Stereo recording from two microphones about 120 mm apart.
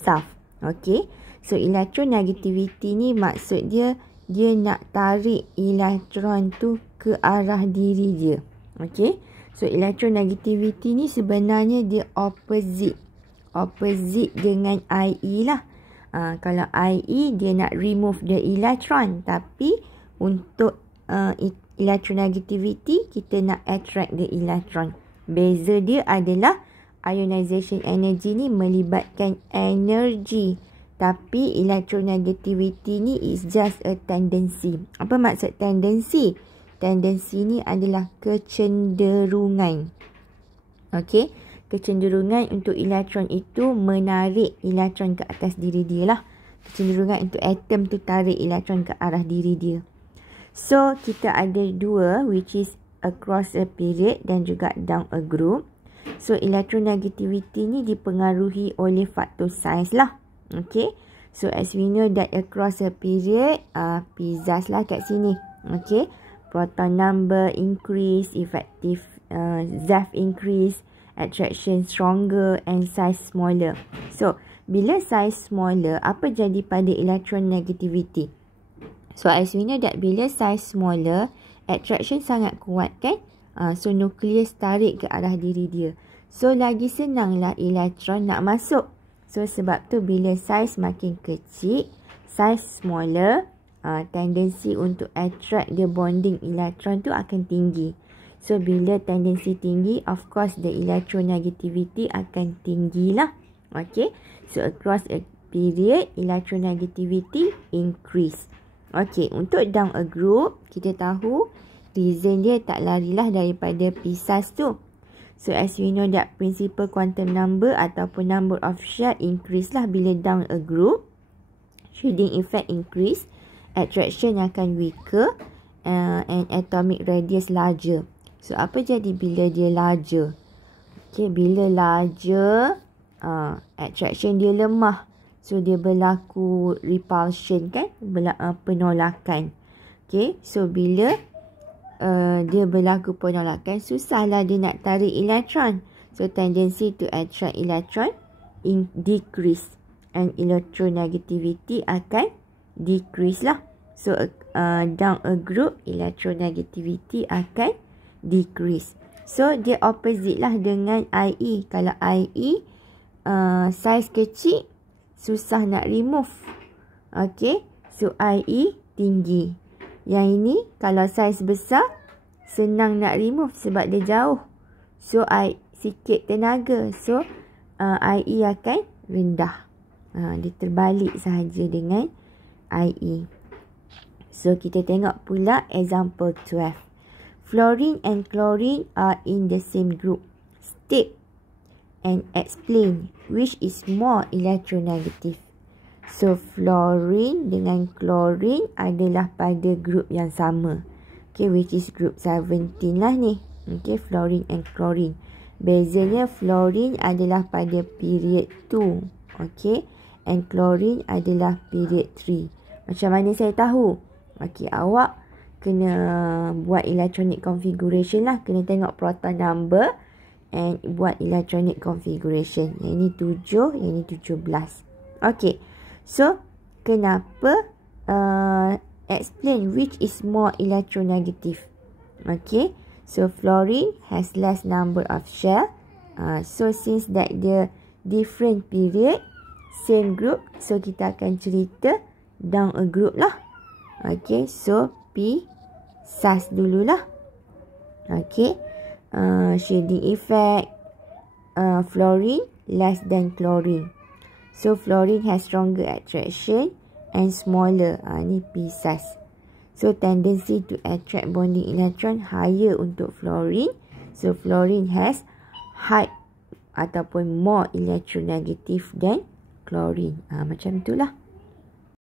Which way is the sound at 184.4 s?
20° right (ahead or behind).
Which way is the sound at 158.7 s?
25° right (ahead or behind).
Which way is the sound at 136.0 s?
25° right (ahead or behind).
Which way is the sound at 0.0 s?
20° right (ahead or behind).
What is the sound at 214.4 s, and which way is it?
A woman's voice, 25° right (ahead or behind).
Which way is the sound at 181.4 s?
20° right (ahead or behind).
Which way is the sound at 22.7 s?
25° right (ahead or behind).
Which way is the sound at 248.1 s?
25° right (ahead or behind).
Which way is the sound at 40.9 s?
20° right (ahead or behind).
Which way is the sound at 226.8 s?
25° right (ahead or behind).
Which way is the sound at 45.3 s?
20° right (ahead or behind).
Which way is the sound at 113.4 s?
30° right (ahead or behind).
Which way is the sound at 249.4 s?
25° right (ahead or behind).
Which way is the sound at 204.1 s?
25° right (ahead or behind).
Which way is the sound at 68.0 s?
20° right (ahead or behind).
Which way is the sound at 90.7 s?
25° right (ahead or behind).